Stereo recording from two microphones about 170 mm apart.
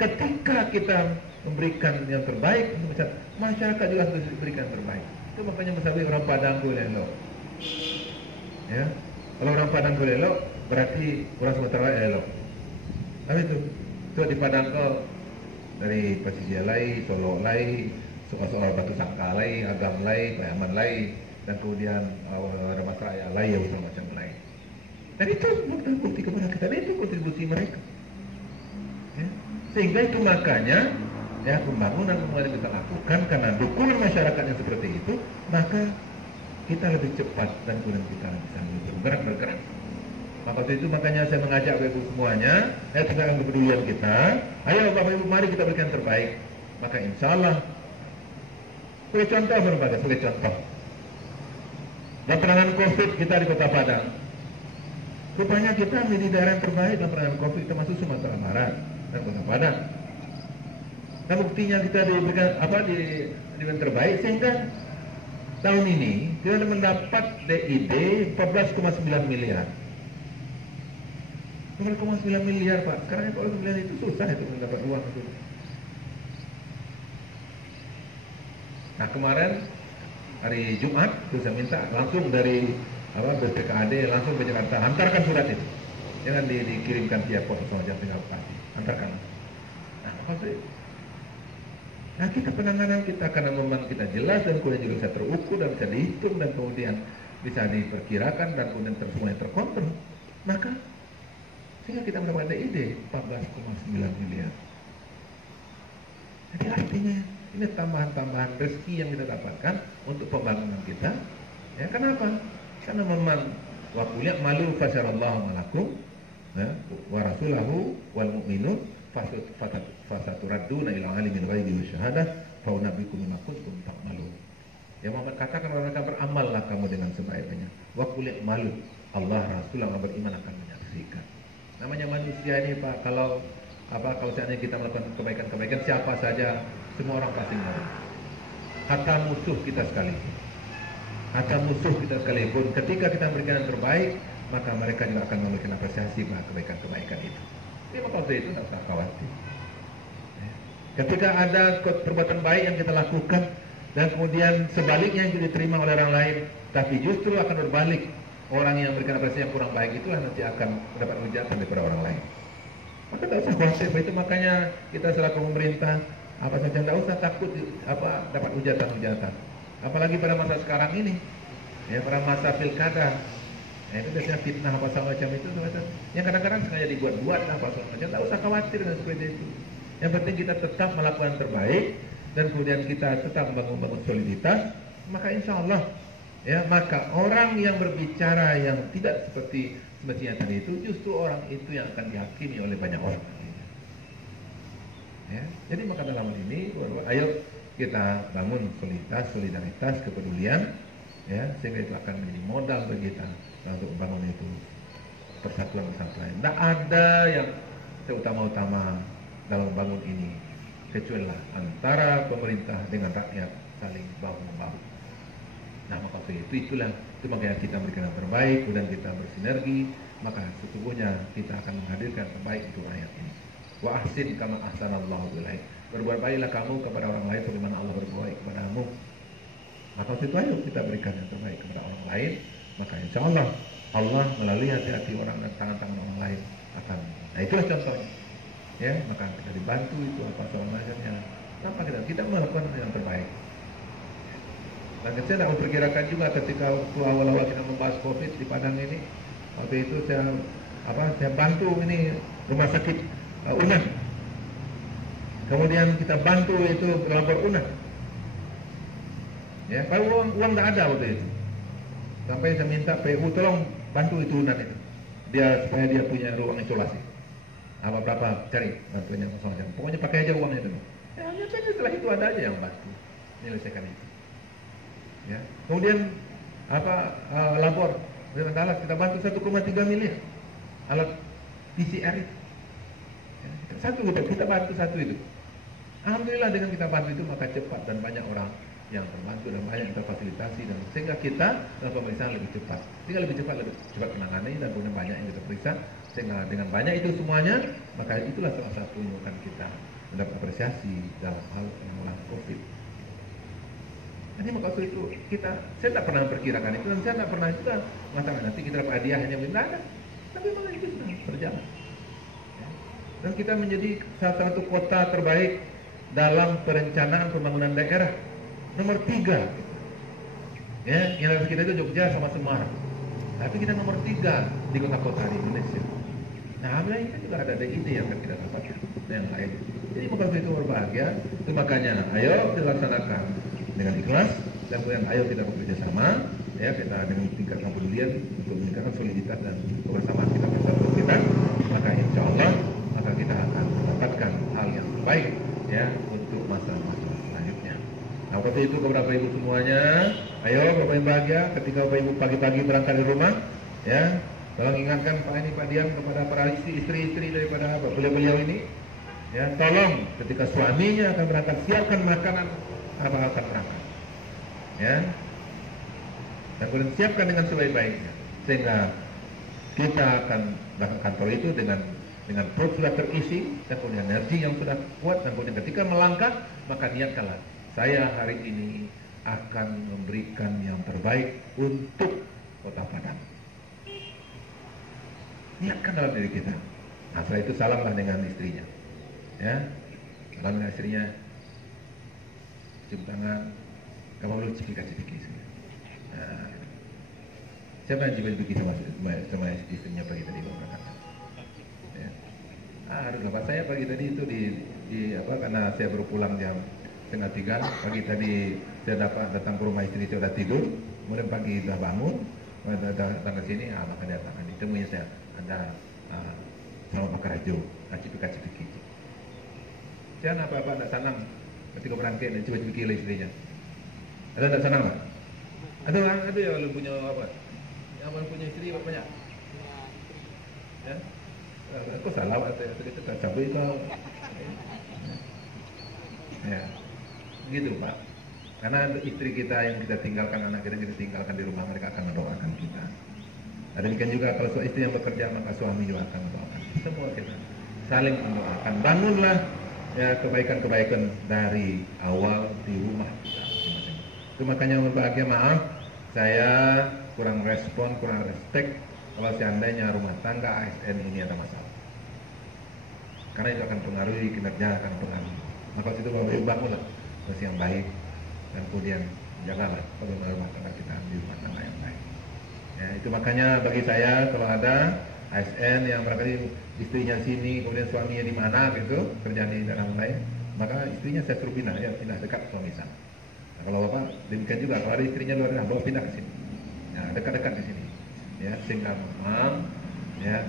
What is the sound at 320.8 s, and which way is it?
A man's voice, 55° right (ahead or behind).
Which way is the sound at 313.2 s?
55° right (ahead or behind).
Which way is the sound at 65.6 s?
55° right (ahead or behind).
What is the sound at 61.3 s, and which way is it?
A man's voice, 55° right (ahead or behind).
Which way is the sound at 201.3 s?
55° right (ahead or behind).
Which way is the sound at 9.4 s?
55° right (ahead or behind).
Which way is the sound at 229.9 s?
55° right (ahead or behind).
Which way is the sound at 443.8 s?
55° right (ahead or behind).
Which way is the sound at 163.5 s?
55° right (ahead or behind).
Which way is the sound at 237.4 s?
55° right (ahead or behind).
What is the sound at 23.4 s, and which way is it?
A man's voice, 55° right (ahead or behind).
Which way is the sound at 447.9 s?
55° right (ahead or behind).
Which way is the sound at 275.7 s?
55° right (ahead or behind).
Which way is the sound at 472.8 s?
55° right (ahead or behind).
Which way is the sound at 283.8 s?
55° right (ahead or behind).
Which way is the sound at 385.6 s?
55° right (ahead or behind).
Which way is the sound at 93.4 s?
55° right (ahead or behind).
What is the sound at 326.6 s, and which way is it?
Speech, 55° right (ahead or behind).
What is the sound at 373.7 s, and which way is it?
A man's voice, 55° right (ahead or behind).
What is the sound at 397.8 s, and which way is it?
A man's voice, 55° right (ahead or behind).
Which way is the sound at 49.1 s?
55° right (ahead or behind).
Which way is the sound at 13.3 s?
55° right (ahead or behind).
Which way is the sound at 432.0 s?
55° right (ahead or behind).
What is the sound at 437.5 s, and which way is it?
A man's voice, 55° right (ahead or behind).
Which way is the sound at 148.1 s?
55° right (ahead or behind).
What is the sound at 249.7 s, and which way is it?
A man's voice, 55° right (ahead or behind).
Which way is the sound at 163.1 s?
55° right (ahead or behind).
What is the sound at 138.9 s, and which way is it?
A man's voice, 60° right (ahead or behind).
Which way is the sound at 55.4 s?
55° right (ahead or behind).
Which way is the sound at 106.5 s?
55° right (ahead or behind).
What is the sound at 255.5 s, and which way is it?
A man's voice, 55° right (ahead or behind).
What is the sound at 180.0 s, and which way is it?
A man's voice, 55° right (ahead or behind).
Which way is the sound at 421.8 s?
55° right (ahead or behind).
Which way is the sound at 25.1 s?
55° right (ahead or behind).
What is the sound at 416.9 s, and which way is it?
A man's voice, 55° right (ahead or behind).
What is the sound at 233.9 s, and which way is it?
A man's voice, 55° right (ahead or behind).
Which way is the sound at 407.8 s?
55° right (ahead or behind).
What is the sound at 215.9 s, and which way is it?
A man's voice, 60° right (ahead or behind).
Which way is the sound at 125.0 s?
55° right (ahead or behind).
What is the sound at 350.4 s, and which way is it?
A man's voice, 55° right (ahead or behind).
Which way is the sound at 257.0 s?
55° right (ahead or behind).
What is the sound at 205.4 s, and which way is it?
A man's voice, 55° right (ahead or behind).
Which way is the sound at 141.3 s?
55° right (ahead or behind).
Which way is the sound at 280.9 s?
55° right (ahead or behind).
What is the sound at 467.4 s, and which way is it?
A man's voice, 55° right (ahead or behind).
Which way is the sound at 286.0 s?
55° right (ahead or behind).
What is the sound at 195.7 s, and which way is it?
A man's voice, 55° right (ahead or behind).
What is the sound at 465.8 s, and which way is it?
A man's voice, 55° right (ahead or behind).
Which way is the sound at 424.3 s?
55° right (ahead or behind).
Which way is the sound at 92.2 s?
55° right (ahead or behind).